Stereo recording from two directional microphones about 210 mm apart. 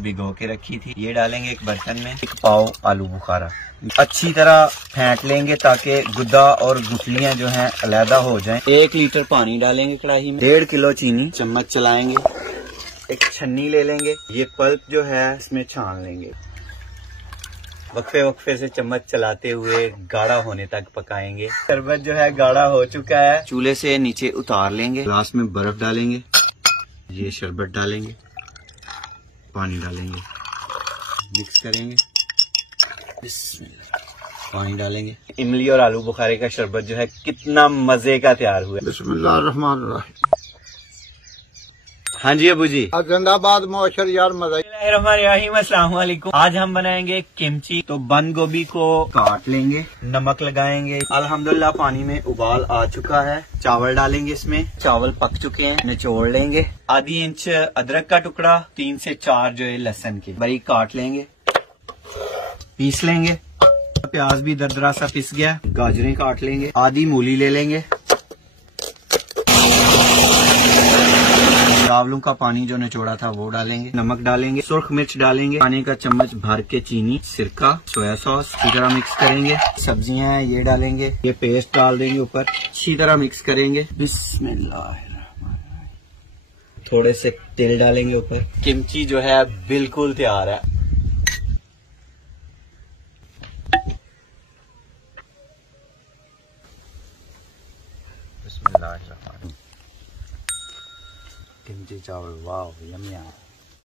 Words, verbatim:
भिगो के रखी थी। ये डालेंगे एक बर्तन में, एक पाव आलू बुखारा, अच्छी तरह फेंट लेंगे ताकि गुद्दा और गुठलियां जो हैं अलहदा हो जाएं। एक लीटर पानी डालेंगे कढ़ाई में, डेढ़ किलो चीनी, चम्मच चलाएंगे, एक छन्नी ले लेंगे, ये पल्प जो है इसमें छान लेंगे। वक्फे वक्फे से चम्मच चलाते हुए गाढ़ा होने तक पकाएंगे। शरबत जो है गाढ़ा हो चुका है, चूल्हे से नीचे उतार लेंगे। ग्लास में बर्फ डालेंगे, ये शरबत डालेंगे, पानी डालेंगे, मिक्स करेंगे, पानी डालेंगे। इमली और आलू बुखारे का शरबत जो है कितना मजे का तैयार हुआ है। बिस्मिल्लाहिर्रहमानिर्रहीम। हाँ जी अबू जी, जिंदाबाद मौशर यार मजा। अस्सलाम वालेकुम। आज हम बनाएंगे किमची। तो बंद गोभी को काट लेंगे, नमक लगाएंगे। अल्हम्दुलिल्लाह पानी में उबाल आ चुका है। चावल डालेंगे इसमें, चावल पक चुके हैं, निचोड़ लेंगे। आधी इंच अदरक का टुकड़ा, तीन से चार जो है लहसुन के बारीक काट लेंगे, पीस लेंगे। प्याज भी दरदरा सा पिस गया, गाजरें काट लेंगे। आधी मूली ले लेंगे। चावलों का पानी जो निचोड़ा था वो डालेंगे, नमक डालेंगे, सुर्ख मिर्च डालेंगे, खाने का चम्मच भर के चीनी, सिरका, सोया सॉस, अच्छी तरह मिक्स करेंगे। सब्जियां हैं ये डालेंगे, ये पेस्ट डाल देंगे ऊपर, अच्छी तरह मिक्स करेंगे। बिस्मिल्लाहिर्रहमानिर्रहीम। थोड़े से तेल डालेंगे ऊपर। किमची जो है बिल्कुल तैयार है। बिस्मिल्लाहिर्रहमानिर्रहीम। किमची चावल, वाह यम्मी।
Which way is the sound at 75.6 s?
15° right (ahead or behind).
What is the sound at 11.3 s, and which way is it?
Speech, 25° right (ahead or behind).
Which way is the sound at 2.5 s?
10° right (ahead or behind).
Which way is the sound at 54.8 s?
15° right (ahead or behind).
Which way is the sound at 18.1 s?
5° right (ahead or behind).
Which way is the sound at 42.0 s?
5° left (ahead or behind).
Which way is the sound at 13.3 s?
10° right (ahead or behind).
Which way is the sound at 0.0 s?
5° left (ahead or behind).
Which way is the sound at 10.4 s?
15° right (ahead or behind).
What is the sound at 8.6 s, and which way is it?
Speech, 25° right (ahead or behind).